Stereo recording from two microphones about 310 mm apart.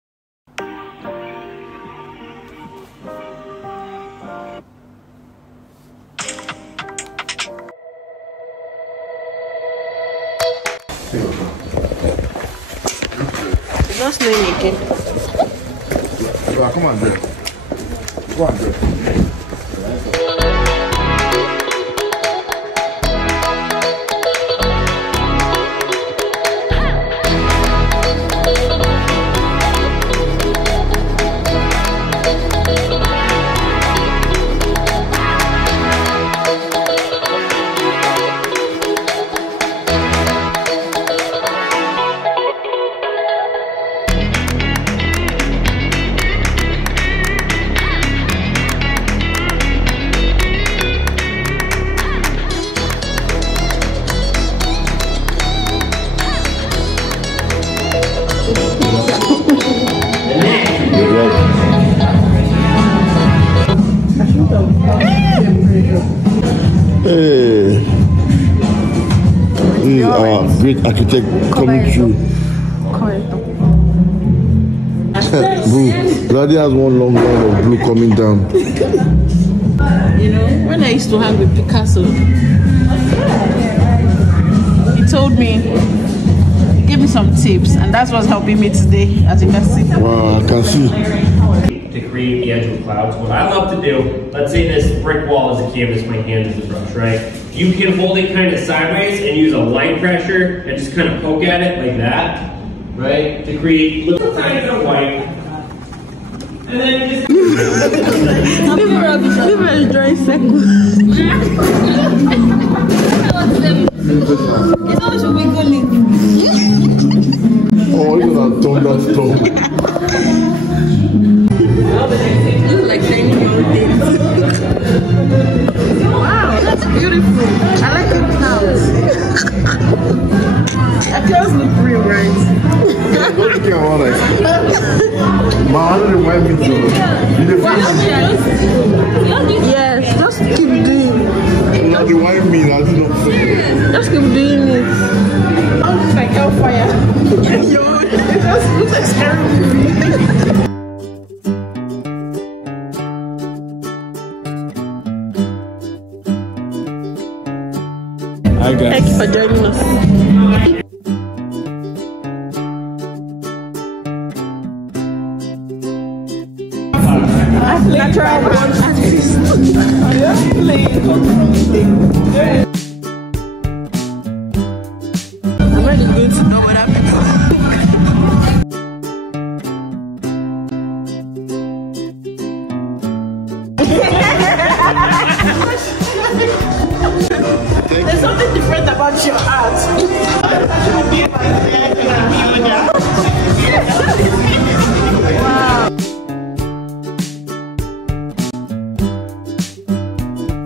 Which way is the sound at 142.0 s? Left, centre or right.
Right.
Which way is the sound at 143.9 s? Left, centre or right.
Centre.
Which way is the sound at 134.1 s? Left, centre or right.
Centre.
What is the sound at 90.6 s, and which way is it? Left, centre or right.
A man's voice, centre.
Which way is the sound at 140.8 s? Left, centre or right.
Centre.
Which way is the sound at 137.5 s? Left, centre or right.
Centre.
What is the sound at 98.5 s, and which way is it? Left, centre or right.
A man's voice, centre.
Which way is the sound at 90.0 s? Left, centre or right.
Right.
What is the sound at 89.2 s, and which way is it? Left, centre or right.
Speech, centre.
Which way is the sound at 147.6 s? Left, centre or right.
Right.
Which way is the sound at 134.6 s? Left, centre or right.
Centre.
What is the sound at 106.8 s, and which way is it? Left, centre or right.
Speech, centre.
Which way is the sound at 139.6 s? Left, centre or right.
Centre.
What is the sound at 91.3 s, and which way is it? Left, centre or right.
Music, centre.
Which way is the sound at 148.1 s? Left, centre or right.
Centre.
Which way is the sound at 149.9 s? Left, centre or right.
Centre.